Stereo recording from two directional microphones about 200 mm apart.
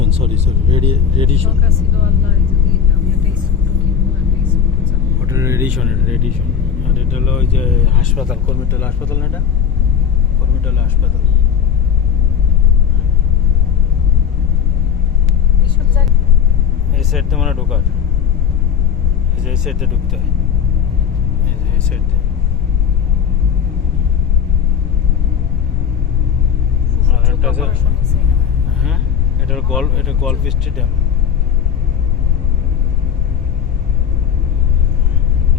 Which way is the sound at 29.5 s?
Centre (ahead or behind).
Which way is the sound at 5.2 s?
15° right (ahead or behind).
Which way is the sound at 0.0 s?
30° right (ahead or behind).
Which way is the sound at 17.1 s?
Centre (ahead or behind).